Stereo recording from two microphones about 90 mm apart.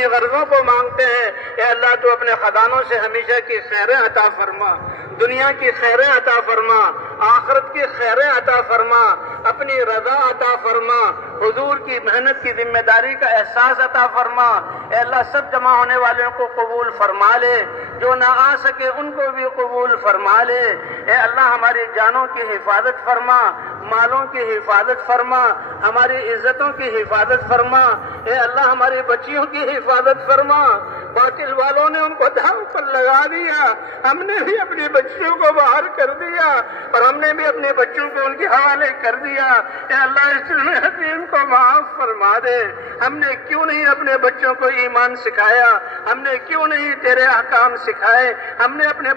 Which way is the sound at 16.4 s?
25° right (ahead or behind).